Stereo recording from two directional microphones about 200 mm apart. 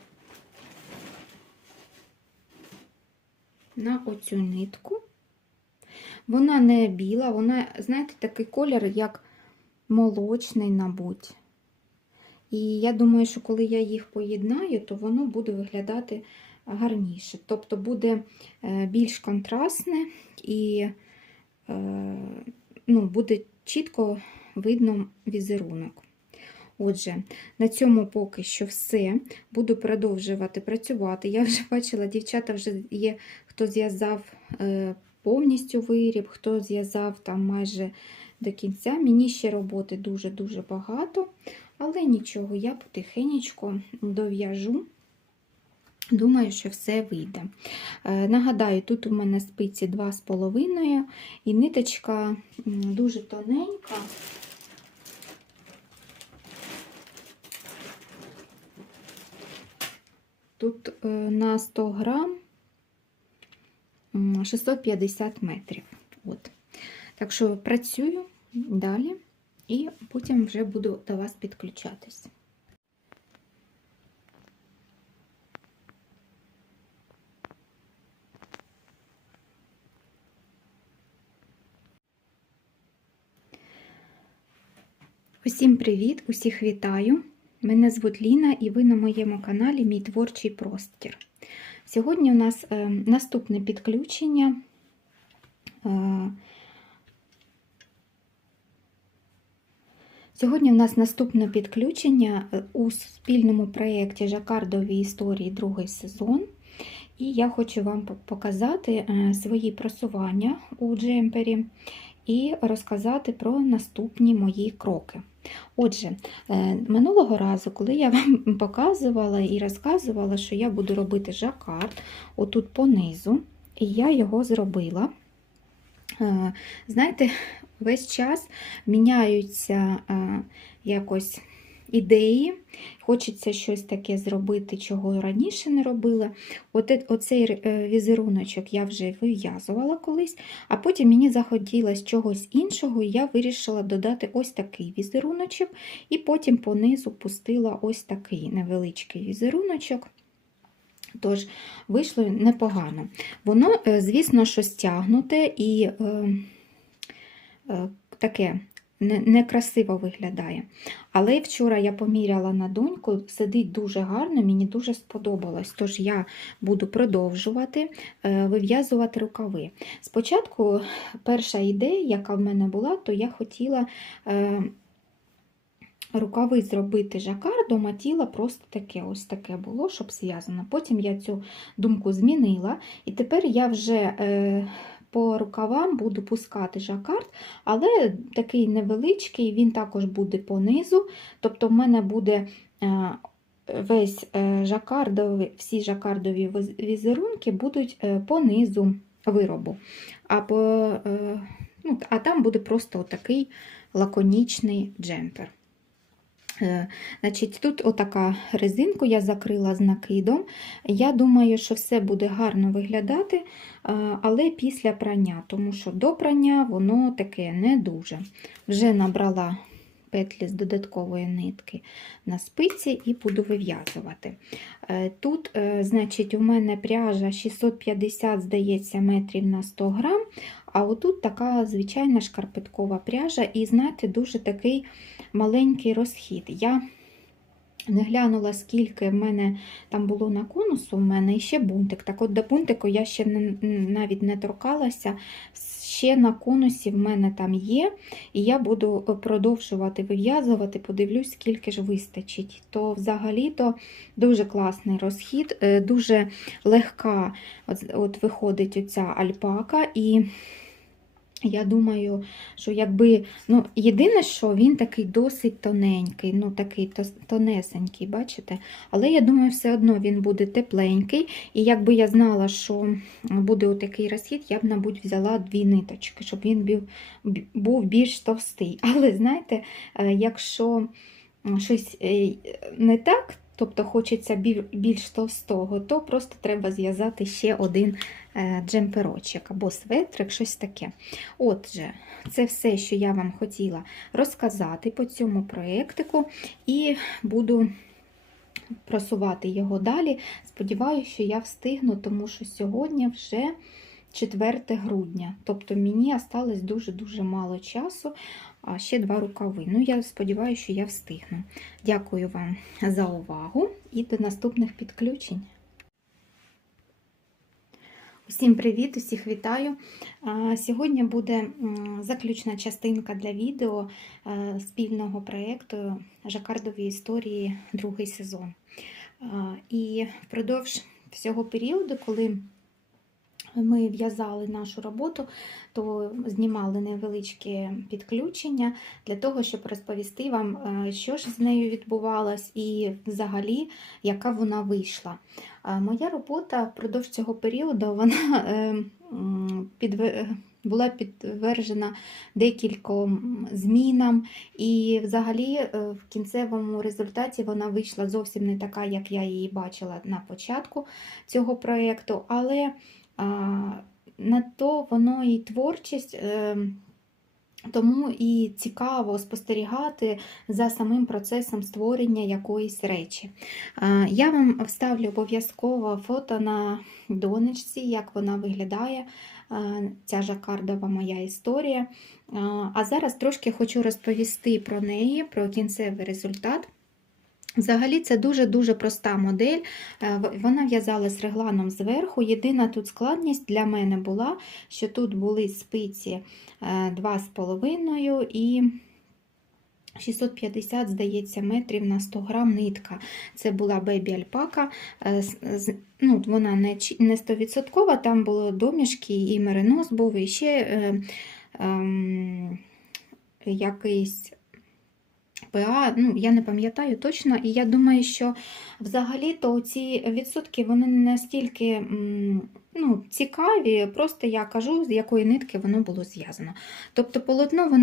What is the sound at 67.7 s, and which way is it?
Speech, 25° left (ahead or behind).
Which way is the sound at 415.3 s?
45° left (ahead or behind).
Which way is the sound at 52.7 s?
55° left (ahead or behind).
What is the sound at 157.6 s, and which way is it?
Speech, 35° left (ahead or behind).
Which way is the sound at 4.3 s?
30° left (ahead or behind).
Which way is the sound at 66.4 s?
50° left (ahead or behind).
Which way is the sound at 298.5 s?
30° left (ahead or behind).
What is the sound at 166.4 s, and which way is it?
Speech, 45° left (ahead or behind).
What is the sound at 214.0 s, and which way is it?
Speech, 45° left (ahead or behind).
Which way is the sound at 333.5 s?
25° left (ahead or behind).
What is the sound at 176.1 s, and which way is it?
Speech, 35° left (ahead or behind).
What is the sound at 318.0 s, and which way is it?
A woman's voice, 10° left (ahead or behind).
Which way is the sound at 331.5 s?
25° left (ahead or behind).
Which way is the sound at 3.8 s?
50° left (ahead or behind).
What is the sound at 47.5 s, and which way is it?
Speech, 25° left (ahead or behind).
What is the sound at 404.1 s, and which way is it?
Speech, 50° left (ahead or behind).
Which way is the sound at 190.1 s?
25° left (ahead or behind).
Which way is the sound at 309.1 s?
45° left (ahead or behind).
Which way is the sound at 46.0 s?
50° left (ahead or behind).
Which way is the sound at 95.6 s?
30° left (ahead or behind).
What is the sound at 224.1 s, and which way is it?
Speech, 50° left (ahead or behind).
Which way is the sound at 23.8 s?
40° left (ahead or behind).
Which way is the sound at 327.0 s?
35° left (ahead or behind).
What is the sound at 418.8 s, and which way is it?
Speech, 25° left (ahead or behind).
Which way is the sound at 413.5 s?
45° left (ahead or behind).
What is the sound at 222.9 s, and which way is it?
Speech, 35° left (ahead or behind).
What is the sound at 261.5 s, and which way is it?
Speech, 40° left (ahead or behind).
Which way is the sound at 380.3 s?
25° left (ahead or behind).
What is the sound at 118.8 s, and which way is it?
Speech, 35° left (ahead or behind).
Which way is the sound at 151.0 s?
35° left (ahead or behind).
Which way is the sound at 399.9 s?
35° left (ahead or behind).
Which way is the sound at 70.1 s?
40° left (ahead or behind).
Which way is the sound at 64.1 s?
25° left (ahead or behind).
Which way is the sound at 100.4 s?
15° left (ahead or behind).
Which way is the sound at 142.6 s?
30° left (ahead or behind).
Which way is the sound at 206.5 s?
45° left (ahead or behind).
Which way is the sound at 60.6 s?
50° left (ahead or behind).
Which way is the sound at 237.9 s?
30° left (ahead or behind).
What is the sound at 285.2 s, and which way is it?
Speech, 35° left (ahead or behind).